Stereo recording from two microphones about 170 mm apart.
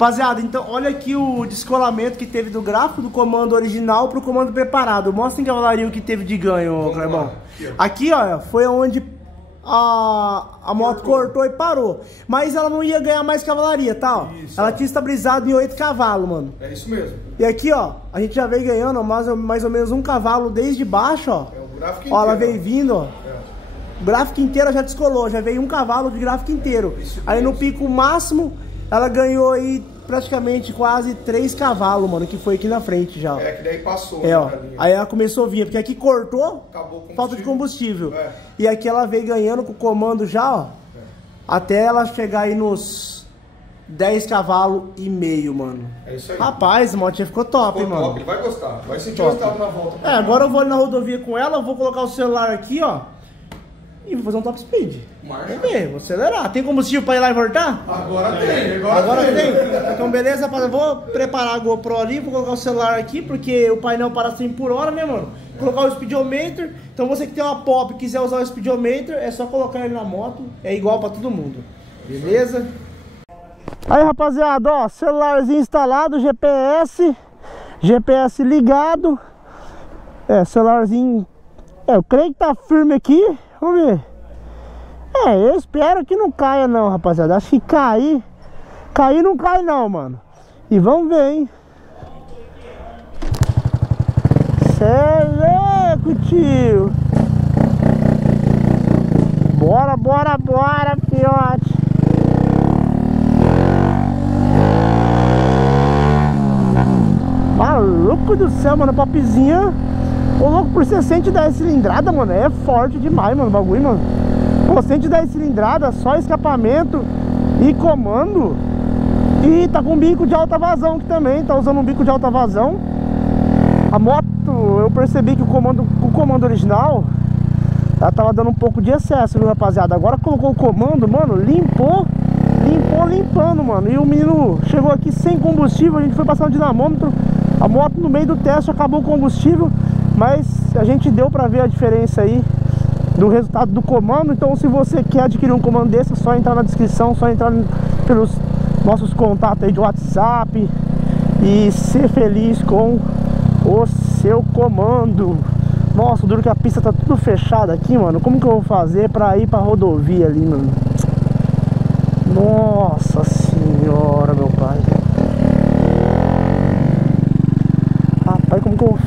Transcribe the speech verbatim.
Rapaziada, então olha aqui o descolamento que teve do gráfico do comando original pro comando preparado. Mostra em cavalaria o que teve de ganho, Clebão. Aqui, ó, foi onde a, a moto cortou e parou. Mas ela não ia ganhar mais cavalaria, tá? Ó. Isso, ela ó. tinha estabilizado em oito cavalos, mano. É isso mesmo. E aqui, ó, a gente já veio ganhando mais, mais ou menos um cavalo desde baixo, ó. É o gráfico inteiro. Ó, ela veio vindo, ó. É. O gráfico inteiro já descolou, já veio um cavalo de gráfico inteiro. Isso aí mesmo. No pico máximo, ela ganhou aí praticamente quase três cavalos, mano, que foi aqui na frente já. É, que daí passou. É, ó. Aí ela começou a vir, porque aqui cortou, acabou falta de combustível. É. E aqui ela veio ganhando com o comando já, ó. É. Até ela chegar aí nos dez cavalos e meio, mano. É isso aí. Rapaz, a motinha ficou top, ficou hein, mano. Top, ele vai gostar. Vai sentir o resultado na volta. É, agora eu vou ali na rodovia com ela, vou colocar o celular aqui, ó. E vou fazer um top speed. Marcha. Vamos ver, vou acelerar. Tem combustível pra ir lá e voltar? Agora tem. Agora, agora tem. tem. Então beleza, rapaziada. Vou preparar a GoPro ali, vou colocar o celular aqui, porque o painel para cem por hora, né, mano? É. Colocar o speedometer. Então você que tem uma pop e quiser usar o speedometer, é só colocar ele na moto. É igual pra todo mundo. Beleza? Aí, rapaziada, ó, celularzinho instalado, G P S. G P S ligado. É, celularzinho. É, eu creio que tá firme aqui. Vamos ver. É, eu espero que não caia não, rapaziada. Acho que cair Cair não cai não, mano. E vamos ver, hein. Cê é louco, tio. Bora, bora, bora, fiote. Maluco do céu, mano. Popzinha. Ô, louco, por ser cento e dez cilindrada, mano, é forte demais, mano, o bagulho, mano. Pô, cento e dez cilindrada, só escapamento e comando. E tá com bico de alta vazão aqui também, tá usando um bico de alta vazão. A moto, eu percebi que o comando, o comando original, ela tava dando um pouco de excesso, viu, rapaziada. Agora colocou o comando, mano, limpou, limpou, limpando, mano. E o menino chegou aqui sem combustível, a gente foi passar o dinamômetro. A moto no meio do teste acabou o combustível. Mas a gente deu pra ver a diferença aí do resultado do comando. Então se você quer adquirir um comando desse, é só entrar na descrição, só entrar pelos nossos contatos aí de WhatsApp e ser feliz com o seu comando. Nossa, duro que a pista tá tudo fechada aqui, mano. Como que eu vou fazer pra ir pra rodovia ali, mano? Nossa senhora, meu pai. Rapaz, como que eu vou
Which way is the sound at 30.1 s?
25° left (ahead or behind).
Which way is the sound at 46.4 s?
45° left (ahead or behind).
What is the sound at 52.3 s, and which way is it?
A woman's voice, 15° right (ahead or behind).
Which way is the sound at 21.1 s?
25° left (ahead or behind).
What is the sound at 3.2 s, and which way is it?
A man's voice, 30° left (ahead or behind).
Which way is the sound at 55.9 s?
10° left (ahead or behind).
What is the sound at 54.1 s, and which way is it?
A woman's voice, 15° right (ahead or behind).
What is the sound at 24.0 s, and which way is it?
A woman's voice, 20° left (ahead or behind).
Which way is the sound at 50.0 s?
25° left (ahead or behind).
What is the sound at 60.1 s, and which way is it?
A man's voice, 5° right (ahead or behind).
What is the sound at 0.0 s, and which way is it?
A man's voice, centre (ahead or behind).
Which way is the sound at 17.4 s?
20° left (ahead or behind).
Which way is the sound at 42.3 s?
20° left (ahead or behind).